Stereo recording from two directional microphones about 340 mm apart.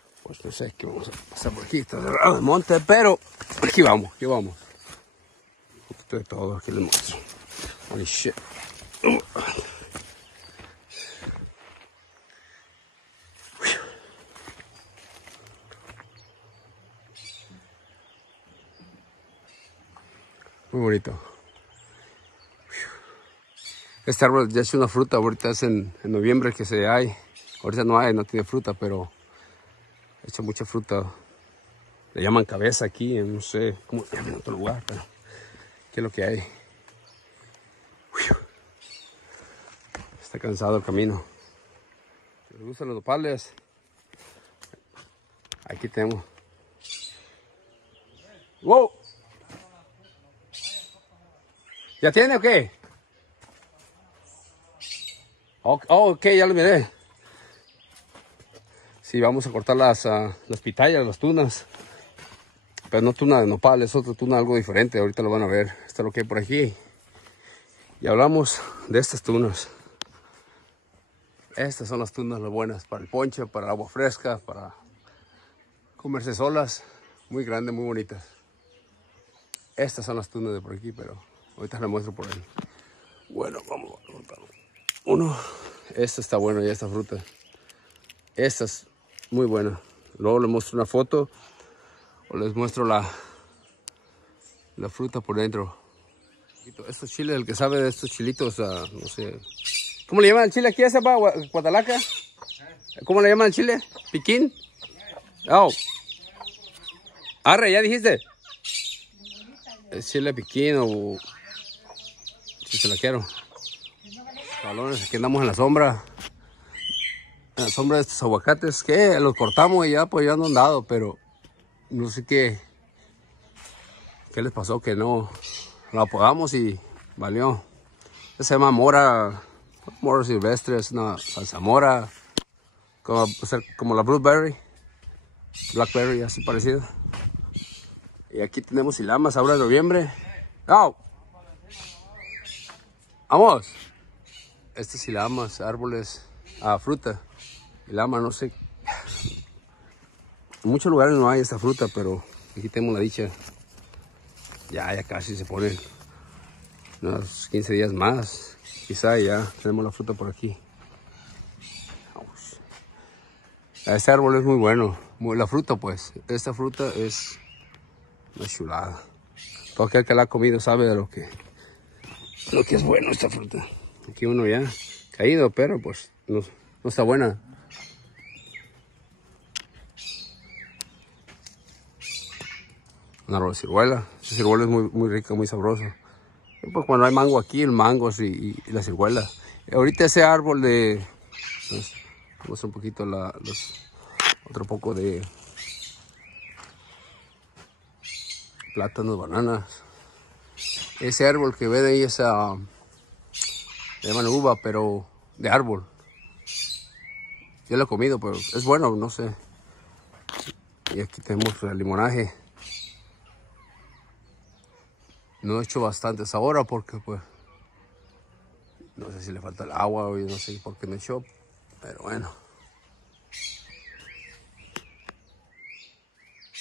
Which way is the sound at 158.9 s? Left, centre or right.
Centre.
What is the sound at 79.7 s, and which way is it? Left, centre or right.
Speech, centre.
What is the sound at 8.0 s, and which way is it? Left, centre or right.
Speech, centre.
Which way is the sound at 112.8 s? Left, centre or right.
Centre.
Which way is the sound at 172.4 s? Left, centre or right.
Left.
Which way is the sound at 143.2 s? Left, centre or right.
Centre.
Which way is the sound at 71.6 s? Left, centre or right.
Centre.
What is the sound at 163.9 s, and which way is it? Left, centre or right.
Speech, centre.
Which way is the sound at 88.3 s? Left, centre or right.
Centre.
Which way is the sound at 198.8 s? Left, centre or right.
Centre.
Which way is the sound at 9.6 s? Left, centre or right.
Left.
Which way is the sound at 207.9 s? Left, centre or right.
Centre.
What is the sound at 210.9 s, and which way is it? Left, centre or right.
Speech, centre.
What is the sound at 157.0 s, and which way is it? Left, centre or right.
Speech, centre.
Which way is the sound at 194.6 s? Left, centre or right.
Centre.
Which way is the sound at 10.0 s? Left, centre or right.
Centre.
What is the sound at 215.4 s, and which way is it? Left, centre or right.
Speech, centre.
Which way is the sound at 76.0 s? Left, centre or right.
Centre.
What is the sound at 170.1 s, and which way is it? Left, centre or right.
Speech, centre.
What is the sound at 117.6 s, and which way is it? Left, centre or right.
Speech, centre.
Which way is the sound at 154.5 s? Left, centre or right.
Centre.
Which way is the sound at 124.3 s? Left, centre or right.
Centre.